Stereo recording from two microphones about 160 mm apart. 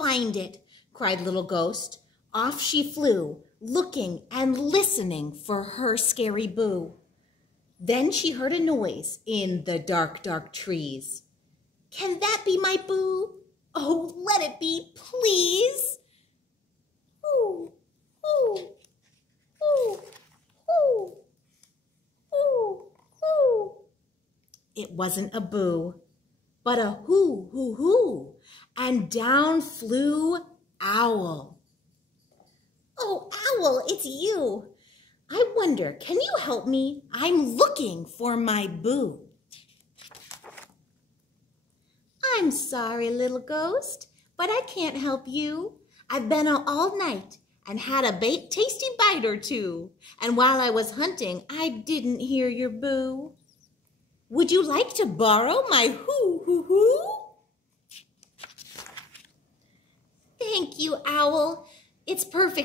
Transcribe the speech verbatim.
find it," cried Little Ghost. Off she flew, looking and listening for her scary boo. Then she heard a noise in the dark, dark trees. "Can that be my boo? Oh, let it be, please." Ooh, ooh, ooh, ooh, ooh, ooh. It wasn't a boo, but a hoo, hoo, hoo, and down flew Owl. "Oh, Owl, it's you. I wonder, can you help me? I'm looking for my boo." "I'm sorry, Little Ghost, but I can't help you. I've been out all night and had a bait, tasty bite or two, and while I was hunting, I didn't hear your boo. Would you like to borrow my hoo, hoo, hoo?" "Thank you, Owl. It's perfect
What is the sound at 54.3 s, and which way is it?
Speech, 25° left (ahead or behind).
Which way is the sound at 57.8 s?
40° left (ahead or behind).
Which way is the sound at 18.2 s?
35° left (ahead or behind).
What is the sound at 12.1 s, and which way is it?
A woman's voice, 25° left (ahead or behind).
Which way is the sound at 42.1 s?
30° left (ahead or behind).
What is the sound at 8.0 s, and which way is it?
Speech, 25° left (ahead or behind).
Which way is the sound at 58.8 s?
25° left (ahead or behind).